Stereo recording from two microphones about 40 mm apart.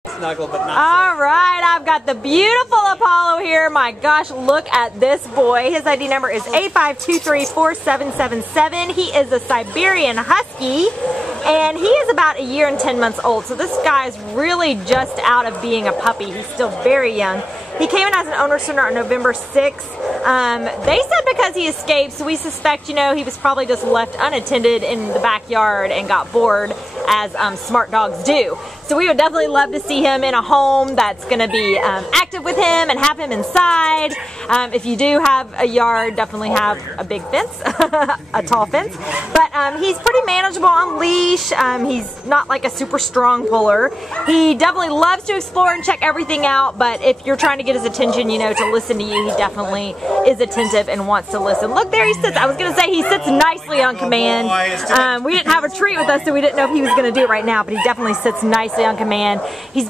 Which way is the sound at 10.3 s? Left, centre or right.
Centre.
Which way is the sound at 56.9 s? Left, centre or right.
Centre.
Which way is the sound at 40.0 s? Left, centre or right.
Centre.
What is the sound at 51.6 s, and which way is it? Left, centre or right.
A woman's voice, centre.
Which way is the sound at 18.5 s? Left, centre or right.
Centre.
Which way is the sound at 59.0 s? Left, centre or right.
Centre.